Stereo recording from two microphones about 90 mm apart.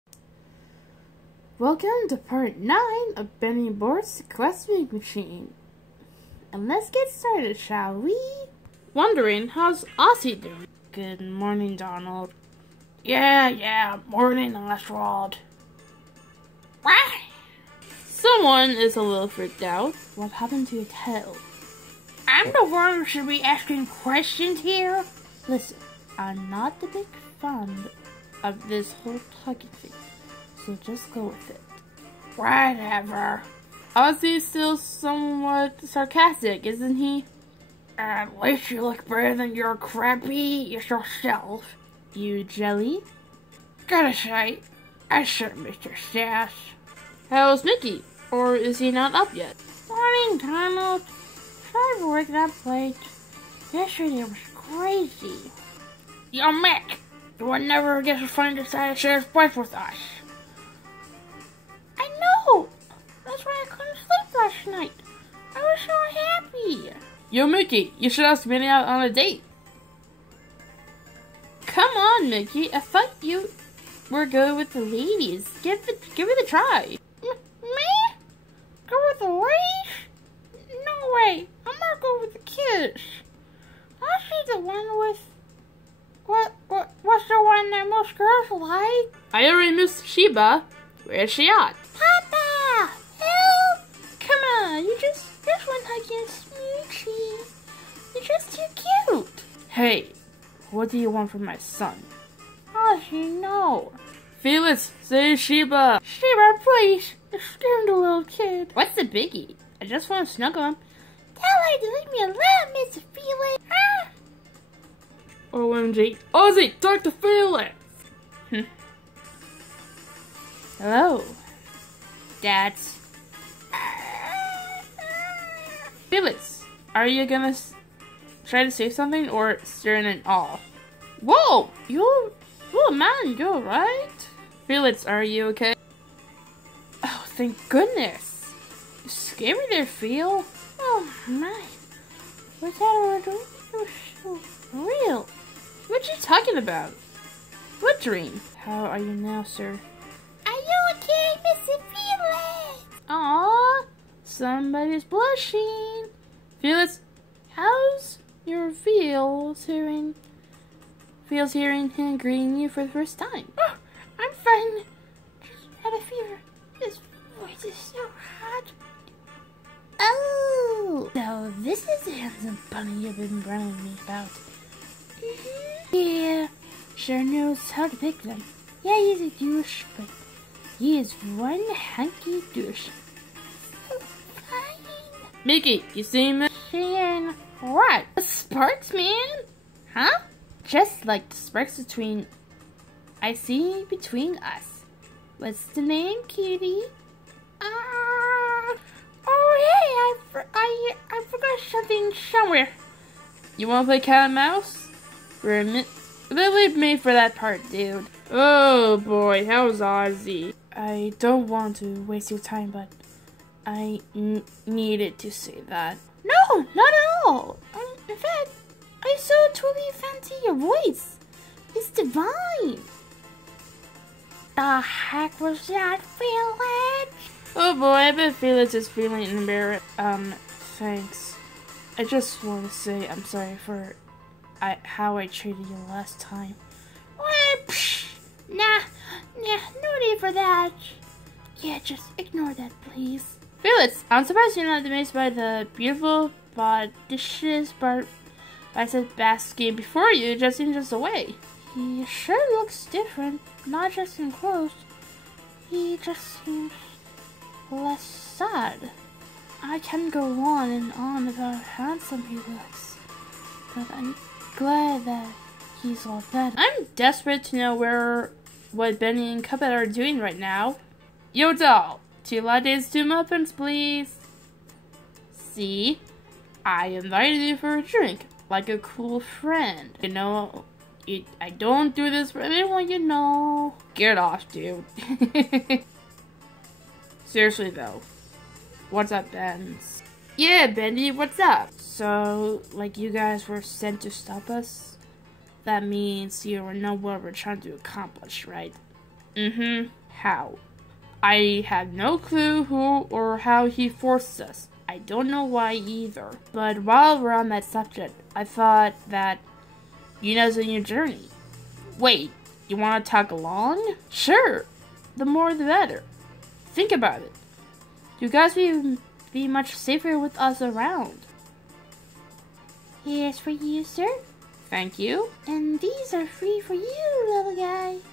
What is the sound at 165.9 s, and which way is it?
Music, 15° left (ahead or behind).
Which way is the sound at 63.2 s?
15° left (ahead or behind).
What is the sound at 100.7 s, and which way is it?
Speech, 15° left (ahead or behind).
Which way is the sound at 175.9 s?
15° left (ahead or behind).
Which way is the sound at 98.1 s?
5° left (ahead or behind).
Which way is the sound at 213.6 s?
5° right (ahead or behind).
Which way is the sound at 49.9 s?
15° left (ahead or behind).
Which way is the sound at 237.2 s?
5° left (ahead or behind).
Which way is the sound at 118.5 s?
15° left (ahead or behind).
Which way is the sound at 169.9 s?
10° left (ahead or behind).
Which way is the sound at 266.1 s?
20° left (ahead or behind).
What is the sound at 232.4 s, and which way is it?
Speech, 25° left (ahead or behind).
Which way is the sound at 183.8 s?
20° left (ahead or behind).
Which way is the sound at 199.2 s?
10° left (ahead or behind).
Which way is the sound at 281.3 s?
10° left (ahead or behind).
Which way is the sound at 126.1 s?
10° left (ahead or behind).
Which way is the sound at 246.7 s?
Centre (ahead or behind).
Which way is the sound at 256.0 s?
Centre (ahead or behind).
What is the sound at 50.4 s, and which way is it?
Speech, 15° left (ahead or behind).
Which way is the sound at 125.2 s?
25° left (ahead or behind).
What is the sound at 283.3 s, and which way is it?
Speech, 25° left (ahead or behind).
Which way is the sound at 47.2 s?
5° left (ahead or behind).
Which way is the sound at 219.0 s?
Centre (ahead or behind).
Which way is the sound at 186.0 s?
15° left (ahead or behind).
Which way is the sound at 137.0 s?
15° left (ahead or behind).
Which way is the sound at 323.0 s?
5° left (ahead or behind).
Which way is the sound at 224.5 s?
5° left (ahead or behind).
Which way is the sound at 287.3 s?
10° left (ahead or behind).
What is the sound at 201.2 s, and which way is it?
Speech, 15° left (ahead or behind).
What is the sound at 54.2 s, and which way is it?
Speech, 30° left (ahead or behind).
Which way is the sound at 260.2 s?
25° left (ahead or behind).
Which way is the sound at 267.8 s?
Centre (ahead or behind).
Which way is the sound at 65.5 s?
10° left (ahead or behind).